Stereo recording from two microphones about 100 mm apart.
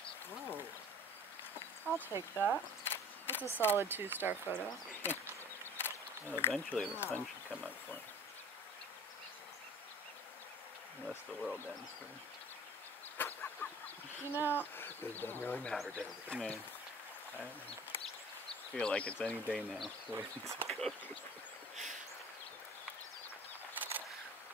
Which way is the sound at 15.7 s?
Centre (ahead or behind).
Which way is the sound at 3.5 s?
20° left (ahead or behind).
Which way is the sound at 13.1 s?
20° left (ahead or behind).